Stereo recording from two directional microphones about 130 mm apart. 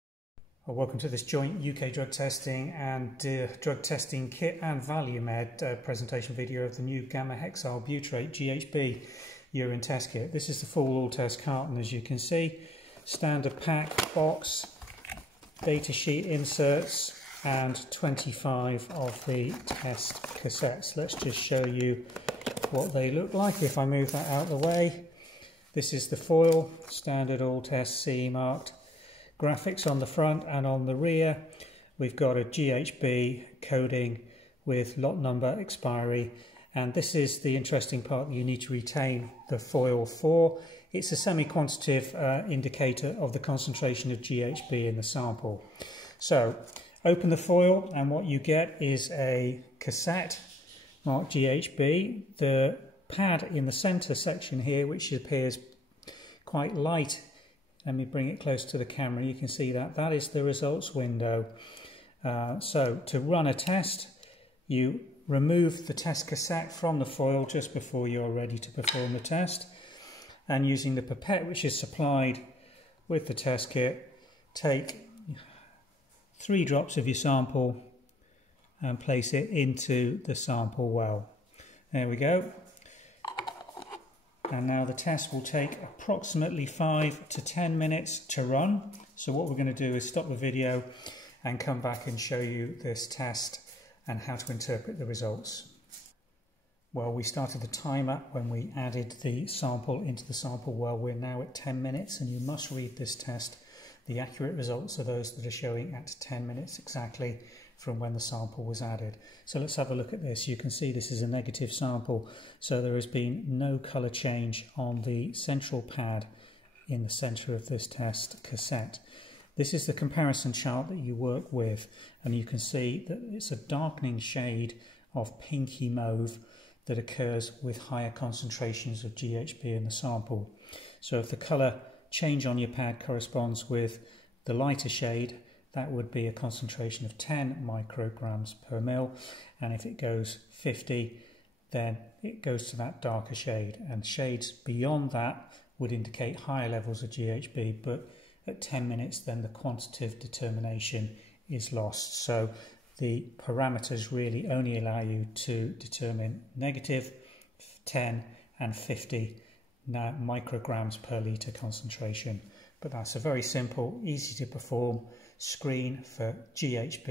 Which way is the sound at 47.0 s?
50° left (ahead or behind).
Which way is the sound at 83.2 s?
35° left (ahead or behind).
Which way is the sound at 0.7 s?
15° left (ahead or behind).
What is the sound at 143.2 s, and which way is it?
Speech, 35° left (ahead or behind).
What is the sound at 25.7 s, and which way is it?
Speech, 40° left (ahead or behind).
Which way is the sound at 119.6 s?
40° left (ahead or behind).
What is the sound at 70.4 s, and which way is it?
Speech, 30° left (ahead or behind).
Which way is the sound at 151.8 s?
25° left (ahead or behind).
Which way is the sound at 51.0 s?
35° left (ahead or behind).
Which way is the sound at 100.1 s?
30° left (ahead or behind).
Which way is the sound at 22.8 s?
45° left (ahead or behind).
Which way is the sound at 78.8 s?
65° left (ahead or behind).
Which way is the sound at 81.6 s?
65° left (ahead or behind).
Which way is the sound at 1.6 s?
35° left (ahead or behind).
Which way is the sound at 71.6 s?
50° left (ahead or behind).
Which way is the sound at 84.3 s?
70° left (ahead or behind).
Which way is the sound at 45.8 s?
30° left (ahead or behind).